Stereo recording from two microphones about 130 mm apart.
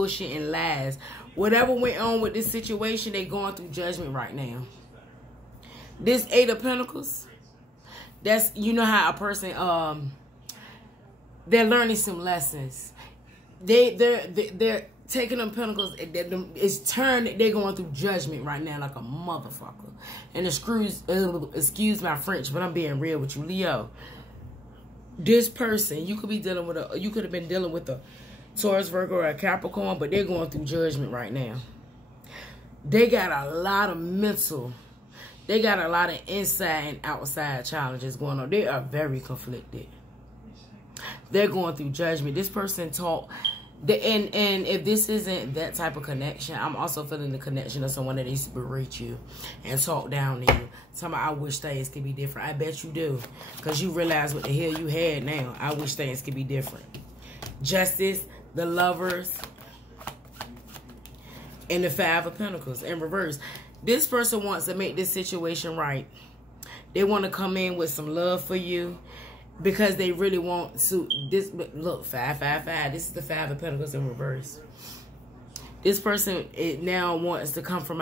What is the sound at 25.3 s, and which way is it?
A woman's voice, 5° right (ahead or behind).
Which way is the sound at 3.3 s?
25° right (ahead or behind).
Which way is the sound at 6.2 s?
10° right (ahead or behind).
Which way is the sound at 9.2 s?
25° right (ahead or behind).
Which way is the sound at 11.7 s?
25° right (ahead or behind).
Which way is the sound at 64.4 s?
25° right (ahead or behind).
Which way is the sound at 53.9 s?
10° right (ahead or behind).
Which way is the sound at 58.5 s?
15° right (ahead or behind).